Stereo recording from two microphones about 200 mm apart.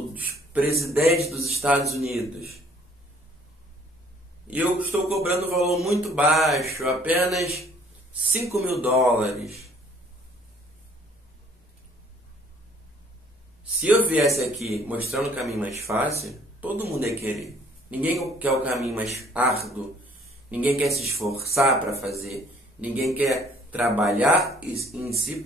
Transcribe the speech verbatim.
presidente dos Estados Unidos. E eu estou cobrando um valor muito baixo, apenas cinco mil dólares. Se eu viesse aqui mostrando o caminho mais fácil, todo mundo ia querer. Ninguém quer o caminho mais árduo, ninguém quer se esforçar para fazer, ninguém quer trabalhar em si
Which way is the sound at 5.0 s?
30° right (ahead or behind).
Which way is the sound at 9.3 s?
Centre (ahead or behind).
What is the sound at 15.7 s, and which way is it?
A man's voice, 15° right (ahead or behind).